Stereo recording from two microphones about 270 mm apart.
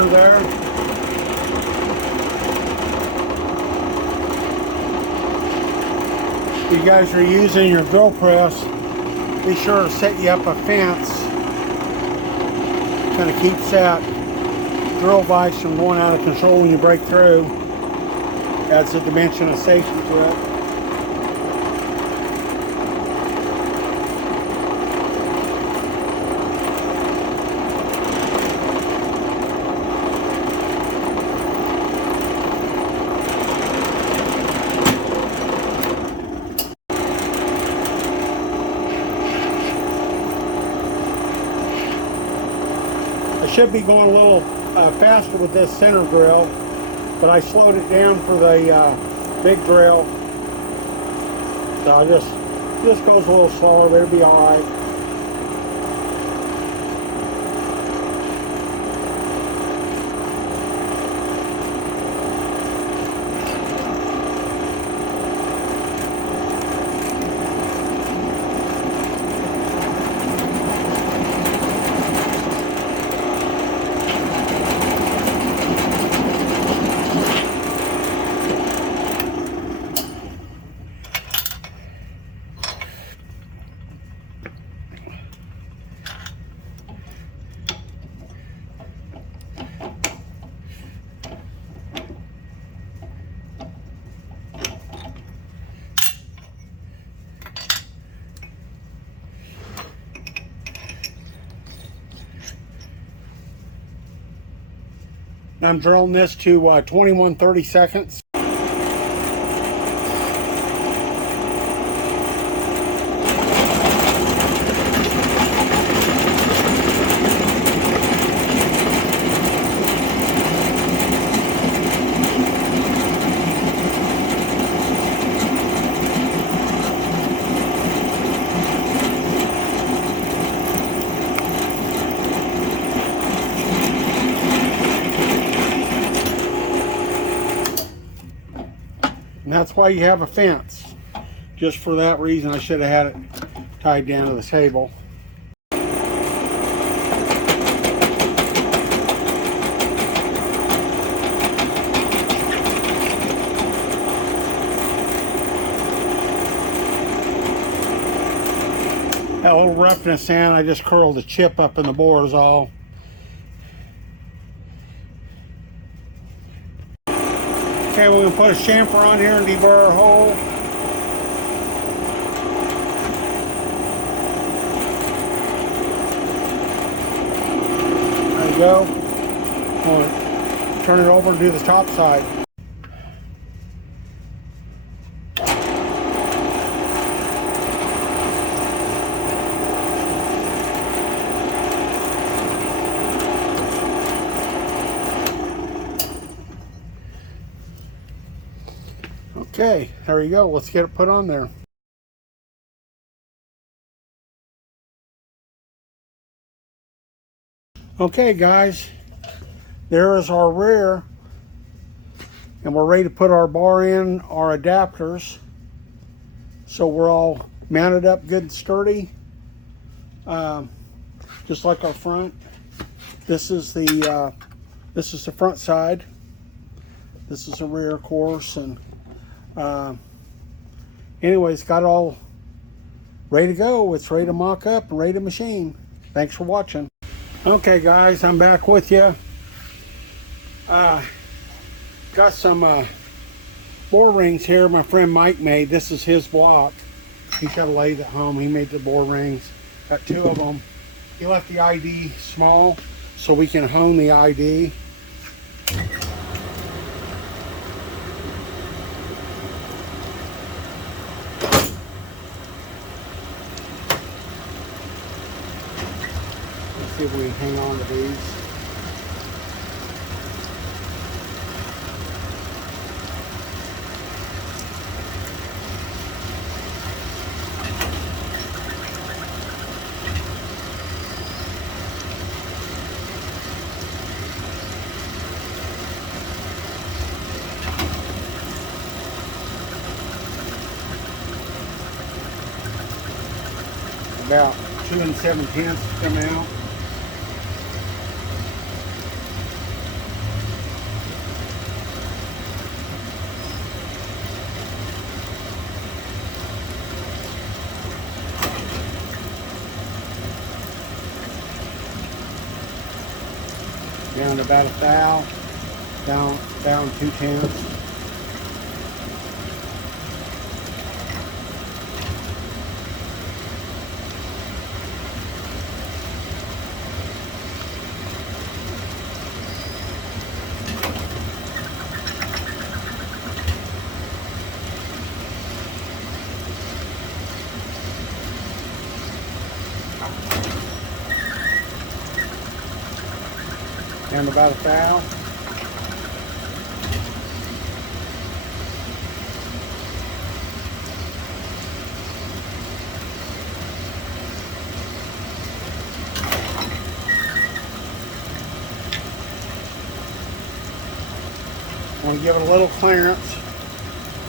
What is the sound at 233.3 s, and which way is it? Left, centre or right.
Speech, centre.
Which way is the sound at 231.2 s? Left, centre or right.
Centre.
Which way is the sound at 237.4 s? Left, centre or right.
Right.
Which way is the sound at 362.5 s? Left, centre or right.
Right.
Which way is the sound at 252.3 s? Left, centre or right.
Right.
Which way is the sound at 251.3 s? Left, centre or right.
Right.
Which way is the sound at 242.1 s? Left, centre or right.
Right.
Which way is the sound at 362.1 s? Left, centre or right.
Right.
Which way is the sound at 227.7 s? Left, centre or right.
Centre.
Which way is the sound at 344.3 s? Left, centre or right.
Right.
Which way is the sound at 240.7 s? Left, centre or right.
Right.